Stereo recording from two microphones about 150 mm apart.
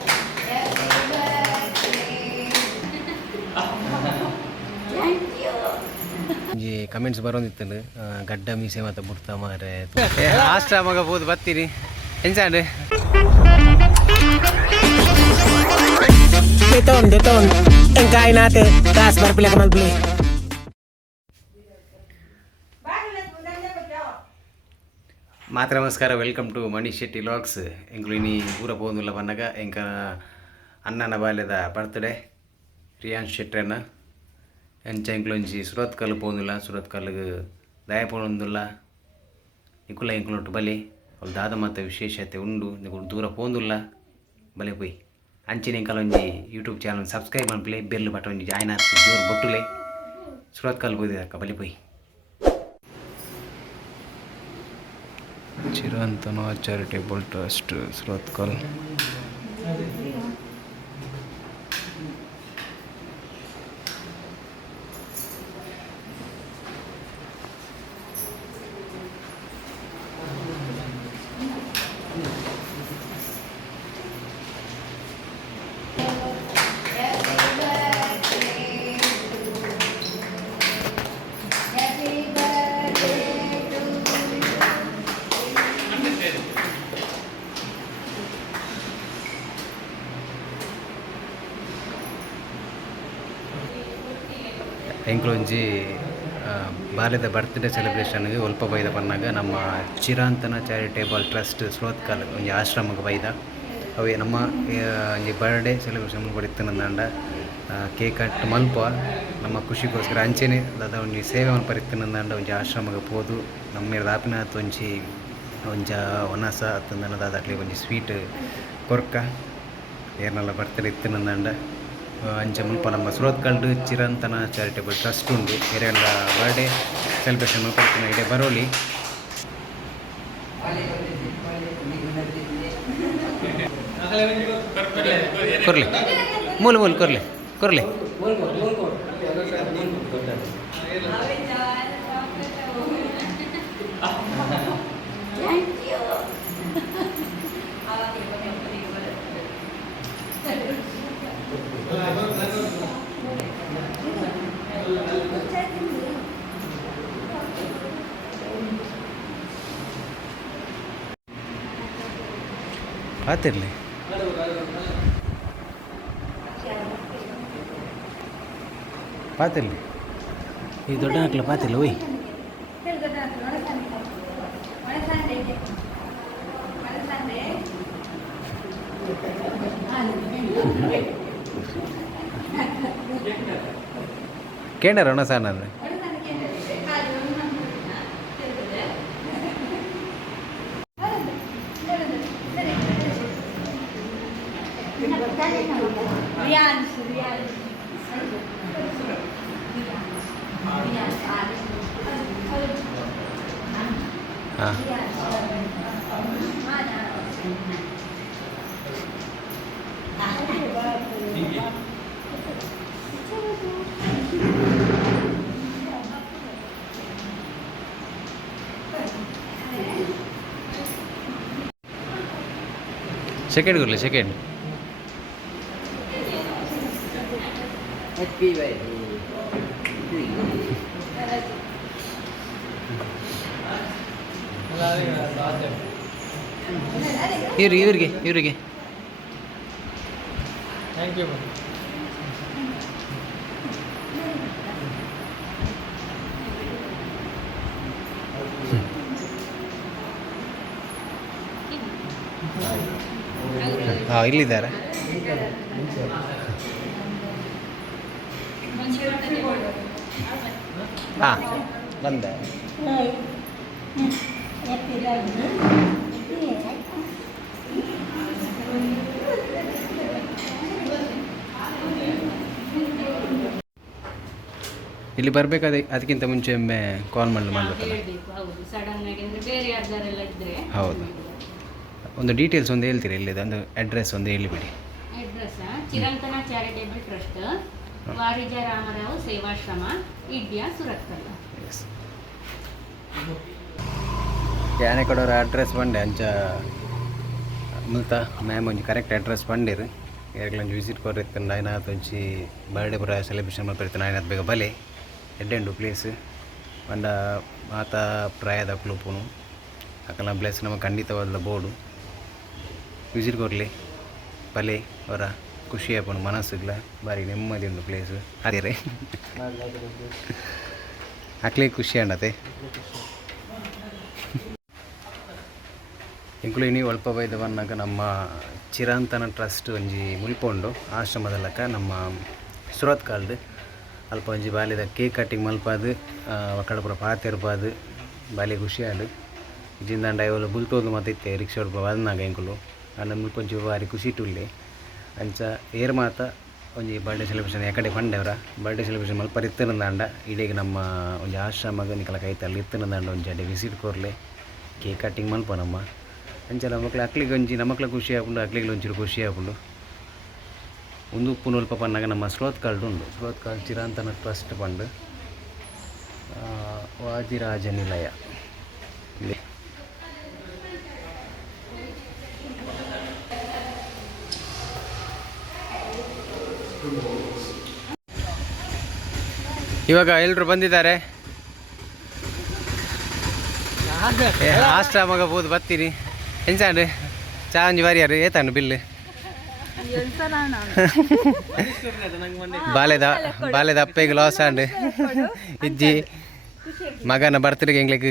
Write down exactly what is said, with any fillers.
जी comments बरोंदित्तु गड्ड मीसे मत बुर्ता मारे लास्ट मग बोद बत्तीरी enjoy Deton, deton. Engkain natin. Taas, para pila ka mag-play. ಮಾತ್ರ ನಮಸ್ಕಾರ, welcome to Manish Shetty logs. ಎಂಗಳು ಇನಿ ಊರ ಪೋಂದುಲ್ಲ ಬನ್ನಗ ಎಂಕ ಅಣ್ಣನ ಬಾಲ್ಯದ ಬರ್ತ್ಡೇ ರಿಯಾನ್ಶ್ ಶೆಟ್ರನ್ನ ಎಂಚ ಎಂಕ್ಲೊಂಜಿ ಸುರತ್ ಕಲ್ಲು ಪೋಂದುಲ್ಲ. ಸುರತ್ ಕಲ್ಲು ದಯ ಪೋಂದುಲ್ಲ ನಿಕುಲ ಎಂಕ್ಲೊಟ್ಟು ಬಲಿ ಅವ್ರು ದಾದ ಮತ್ತು ವಿಶೇಷತೆ ಉಂಡು ನಿಕುಲು ದೂರ ಪೋಂದುಲ್ಲ ಬಲೆ ಪೋಯ್ ಅಂಚಿನ ಎಂಕಲೊಂಜಿ YouTube channel subscribe ಮಾಡ್ಪ್ಲೆ bell button ಒಂಜಿ ಜಾಯ್ನ್ ಆಗ್ತಿ ಜೋರು ಬೊಟ್ಟುಲೆ ಸುರತ್ ಕಲ್ಲು ಪೋಯ್ದಕ್ಕ ಬಲಿ ಪೋಯ್ ಚಿರಂತನ ಚಾರಿಟೇಬಲ್ ಟ್ರಸ್ಟ್ ಸುರತ್ ಕಲ್ ಎಂಕ್ಲೊಂಜಿ ಬಾಲ್ಯದ ಬರ್ತ್ಡೇ ಸೆಲೆಬ್ರೇಷನ್ಗೆ ಒಲ್ಪ ಬೈದ ಬಂದಾಗ ನಮ್ಮ ಚಿರಾಂತನ ಚಾರಿಟೇಬಲ್ ಟ್ರಸ್ಟ್ ಸುರತ್ಕಲ್ ಒಂಜಿ ಆಶ್ರಮಕ್ಕೆ ಬೈದ ಅವೇ ನಮ್ಮ ಒಂಜಿ ಬರ್ಡೇ ಸೆಲೆಬ್ರೇಷನ್ ಬರಿತನಂದ ಕೇಕ್ ಕಟ್ ಮಲ್ಪ ನಮ್ಮ ಖುಷಿಗೋಸ್ಕರ ಅಂಚೆನೆ ದಾದ ಒಂಜಿ ಸೇವೆ ಪರಿತನಂದ ಒಂಜಿ ಆಶ್ರಮಕ್ಕೆ ಪೋದು ನಮ್ಮ ದಾಪಿನ ಒಂಜಿ ಒಂಜ ಒನಸ ಅತ್ತಂದ ದಾದಾಕ್ಲಿ ಒಂಜಿ ಸ್ವೀಟ್ ಕೊರ್ಕ ಏರ್ನೆಲ್ಲ ಬರ್ತ್ಡೇ ಇತ್ತನಂದ ಅಂಚ ಮುಲ್ಪ ನಮ್ಮ ಸುರತ್ಕಲ್ಡು ಚಿರಂತನ ಚಾರಿಟೇಬಲ್ ಟ್ರಸ್ಟ್ ಉಂಡು ಎರೆಲ್ಲ ಬರ್ಡೇ ಸೆಲೆಬ್ರೇಷನ್ ಮಾಡ್ತೀನಿ ಇಡೇ ಬರೋಲಿ ಕೊರ್ಲಿ ಮೂಲ ಮೂಲ ಕೊರ್ಲಿ ಕೊರ್ಲಿ ಆತಿರ್ಲಿ ಪಾತಿರ್ಲಿ ಈ ದೊಡ್ಡ ಹಾಕ್ಲ ಪಾತಿರ್ಲಿ ಒಯ್ ಕೇಂದ್ರ ಒಣ ಸಾನ ಅಂದರೆ Rians, Rians. Ah. सेकंड करले सेकंड हॅपी बर्थडे ಇವ್ರಿಗೆ ಇವ್ರಿಗೆ ಇವ್ರಿಗೆ ಥ್ಯಾಂಕ್ ಯು ಹಾಂ ಇಲ್ಲಿದ್ದಾರೆ ಹಾಂ ಬಂದೆ ಇಲ್ಲಿ ಬರಬೇಕಾದ ಅದಕ್ಕಿಂತ ಮುಂಚೆ ಒಮ್ಮೆ ಕಾಲ್ ಮಾಡಿ ಮಾಡಬೇಕಲ್ಲ ಹೌದು ಒಂದು ಡೀಟೇಲ್ಸ್ ಒಂದು ಹೇಳ್ತೀರಿ ಇಲ್ಲಿದೆ ಒಂದು ಅಡ್ರೆಸ್ ಒಂದು ಹೇಳಿಬಿಡಿ ಅಡ್ರೆಸ್ ಚಿರಂತನ ಚಾರಿಟೇಬಲ್ ಟ್ರಸ್ಟ್ ವಾರಿಜ ರಾಮರಾವ್ ಸೇವಾಶ್ರಮ ಇಡ್ಯಾ ಸುರತ್ಕಲ್ ಎಸ್ ಯಾನೆ ಕೊಡೋರ ಅಡ್ರೆಸ್ ಬಂಡೆ ಅಂಚ ಮುಲ್ತ ಮ್ಯಾಮ್ ಒಂಜಿ ಕರೆಕ್ಟ್ ಅಡ್ರೆಸ್ ಬಂದಿರು ಯಾರಿಗೊಂದು ವಿಸಿಟ್ ಕೊರಿರ್ತಾನೆ ಆಯ್ನಾತ್ ಒಂಜಿ ಬರ್ಡೇ ಪೂರ ಸೆಲೆಬ್ರೇಷನ್ ಮಾಡ್ತಿರ್ತಾನೆ ಆಯ್ನಾತ್ ಬೇಗ ಬಲೆ ಎಡ್ಡೆಂಡು ಪ್ಲೇಸ್ ಬಂದ ಮಾತ ಪ್ರಾಯದ ಕ್ಲೂಪುನು ಅಕ್ಕಲ ಪ್ಲೇಸ್ ನಮಗೆ ಖಂಡಿತವಾದ ಬೋರ್ಡು ವಿಸಿಟ್ ಕೊರಲಿ ಬಲೆ ಅವರ ಖುಷಿ ಆಪಣು ಮನಸ್ಸುಗಳ ಬಾರಿ ನೆಮ್ಮದಿ ಉಂಟು ಪ್ಲೇಸ್ ಅದೇ ರೀ ಅಕ್ಲೇ ಖುಷಿ ಅನ್ನತೆ ಇಂಕ್ಲು ನೀವು ಅಲ್ಪ ಬೈದ ಬಂದಾಗ ನಮ್ಮ ಚಿರಂತನ ಟ್ರಸ್ಟ್ ಒಂಜಿ ಮುಲ್ಪೊಂಡು ಆಶ್ರಮದಲ್ಲಕ ನಮ್ಮ ಸುರತ್ ಕಾಲ್ದು ಅಲ್ಪ ಒಂಜಿ ಬಾಲ್ಯದ ಕೇಕ್ ಕಟ್ಟಿಂಗ್ ಮಲ್ಪಾದು ಒಕ್ಕಡ ಪೂರ ಪಾತೆ ಇರ್ಪಾದು ಬಾಲ್ಯ ಖುಷಿ ಆಡು ಇಜಿಂದ ಇವಳು ಬುಲ್ತೋದು ಮತ್ತಿತ್ತೆ ರಿಕ್ಷಾ ಹೊಡ್ಪ ಬಂದಾಗ ಇಂಕುಲು ಅಲ್ಲ ಮುಲ್ಪೊಂಚಿ ಬಾರಿ ಖುಷಿ ಟುಳ್ಳಿ ಅಂಚ ಏರ್ ಮಾತ ಒಂಜಿ ಬರ್ಡೇ ಸೆಲೆಬ್ರೇಷನ್ ಯಾಕಡೆ ಪಂಡೆವ್ರ ಬರ್ಡೇ ಸೆಲೆಬ್ರೇಷನ್ ಮಲ್ಪ ಇತ್ತಿನಂದಾಂಡ ಇಡೀಗೆ ನಮ್ಮ ಒಂಜಿ ಆಶ್ರಮಗ ನಿಕಲ ಕೈತಲ್ಲಿ ಇತ್ತಿನಂದಾಂಡ ಒಂಜಿ ಅಡೆ ವಿಸಿಟ್ ಕೊರ್ಲೆ ಕೇಕ್ ಕಟ್ಟಿಂಗ್ ಮಲ್ಪ ನಮ್ಮ ಅಂಚಲ ಮಕ್ಳು ಅಕ್ಲಿಗೆ ಒಂಜಿ ನಮ್ಮ ಮಕ್ಳು ಖುಷಿ ಆಪುಂಡು ಅಕ್ಲಿಗೆ ಒಂಚೂರು ಖುಷಿ ಆಪುಂಡು ಒಂದು ಉಪ್ಪು ನಲ್ಪ ಪನ್ನಾಗ ನಮ್ಮ ಸ್ರೋತ್ ಕಾರ್ಡ್ ಉಂಡು ಸ್ರೋತ್ ಕಾರ್ಡ್ ಚಿರಂತನ ಟ್ರಸ್ಟ್ ಪಂಡು ವಾದಿರಾಜ ನಿಲಯ ಇವಾಗ ಎಲ್ಲರೂ ಬಂದಿದ್ದಾರೆ ಆಶ್ರಮಗ ಹೋದು ಬರ್ತೀನಿ ಎಂಚಾಂಡು ಚಾ ಒಂಜಿ ಬಾರಿಯಾರು ಏತಾಂಡು ಬಿಲ್ಲು ಬಾಲ್ಯದ ಬಾಲ್ಯದ ಅಪ್ಪೆಗೆ ಲಾಸ್ ಆಂಡು ಇಜ್ಜಿ ಮಗನ ಬರ್ತಡೆಗೆ ಎಂಗ್ಲಿಕ್ಕೆ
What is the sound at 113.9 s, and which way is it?
A man's voice, 10° left (ahead or behind).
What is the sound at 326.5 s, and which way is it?
Speech, 15° left (ahead or behind).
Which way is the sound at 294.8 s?
15° left (ahead or behind).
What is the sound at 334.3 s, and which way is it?
Speech, 10° left (ahead or behind).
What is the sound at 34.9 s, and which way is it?
Speech, centre (ahead or behind).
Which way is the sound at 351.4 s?
15° left (ahead or behind).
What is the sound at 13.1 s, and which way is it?
Music, centre (ahead or behind).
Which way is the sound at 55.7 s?
5° left (ahead or behind).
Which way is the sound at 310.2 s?
10° left (ahead or behind).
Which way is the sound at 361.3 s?
5° left (ahead or behind).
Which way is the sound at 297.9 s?
5° left (ahead or behind).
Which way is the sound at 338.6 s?
25° left (ahead or behind).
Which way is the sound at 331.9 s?
15° right (ahead or behind).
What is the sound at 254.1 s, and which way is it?
Speech, 5° left (ahead or behind).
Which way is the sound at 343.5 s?
15° left (ahead or behind).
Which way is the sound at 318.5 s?
Centre (ahead or behind).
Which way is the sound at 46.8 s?
5° left (ahead or behind).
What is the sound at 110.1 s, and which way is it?
A man's voice, 10° left (ahead or behind).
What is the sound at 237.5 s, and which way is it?
Speech, centre (ahead or behind).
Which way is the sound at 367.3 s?
20° left (ahead or behind).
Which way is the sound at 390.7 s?
Centre (ahead or behind).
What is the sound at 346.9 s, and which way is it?
Speech, 15° left (ahead or behind).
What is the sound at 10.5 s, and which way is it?
Speech, 15° left (ahead or behind).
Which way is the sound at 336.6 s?
5° right (ahead or behind).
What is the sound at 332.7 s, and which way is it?
Speech, 10° left (ahead or behind).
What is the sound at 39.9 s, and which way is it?
Speech, 10° left (ahead or behind).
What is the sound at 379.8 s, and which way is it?
Speech, 5° left (ahead or behind).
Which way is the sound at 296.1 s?
5° right (ahead or behind).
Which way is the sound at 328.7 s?
5° left (ahead or behind).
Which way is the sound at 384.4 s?
10° left (ahead or behind).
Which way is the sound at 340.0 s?
5° left (ahead or behind).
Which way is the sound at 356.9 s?
20° left (ahead or behind).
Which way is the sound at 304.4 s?
10° left (ahead or behind).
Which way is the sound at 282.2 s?
5° left (ahead or behind).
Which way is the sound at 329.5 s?
15° left (ahead or behind).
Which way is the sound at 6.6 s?
5° left (ahead or behind).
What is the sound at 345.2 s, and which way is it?
Speech, 5° left (ahead or behind).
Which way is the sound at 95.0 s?
10° left (ahead or behind).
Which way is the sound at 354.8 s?
10° left (ahead or behind).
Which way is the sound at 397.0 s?
Centre (ahead or behind).